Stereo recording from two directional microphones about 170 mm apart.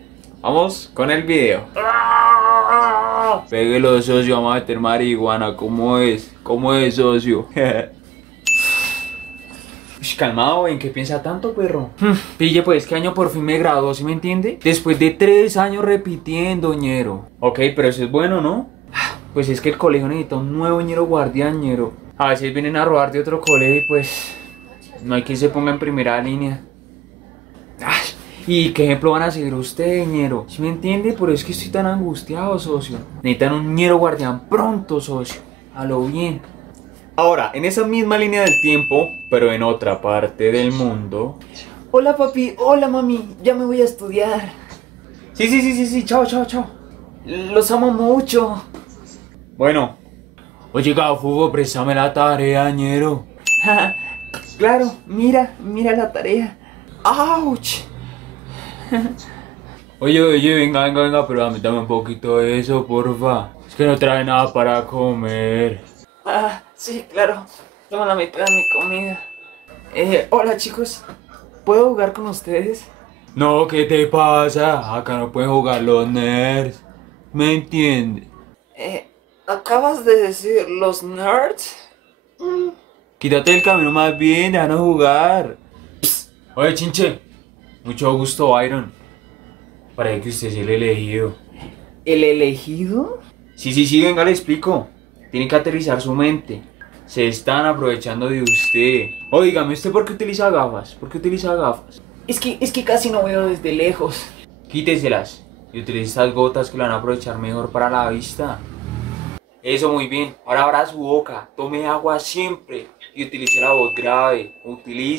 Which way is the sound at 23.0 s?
5° left (ahead or behind).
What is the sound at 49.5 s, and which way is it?
Speech, 5° right (ahead or behind).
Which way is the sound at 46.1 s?
5° left (ahead or behind).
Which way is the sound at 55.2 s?
15° left (ahead or behind).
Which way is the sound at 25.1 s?
Centre (ahead or behind).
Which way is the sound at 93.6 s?
5° right (ahead or behind).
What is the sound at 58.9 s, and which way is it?
Speech, 5° left (ahead or behind).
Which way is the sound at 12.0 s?
5° left (ahead or behind).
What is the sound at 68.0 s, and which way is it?
Speech, 5° left (ahead or behind).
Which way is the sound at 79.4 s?
10° left (ahead or behind).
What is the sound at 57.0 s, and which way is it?
Speech, 5° right (ahead or behind).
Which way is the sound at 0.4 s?
10° left (ahead or behind).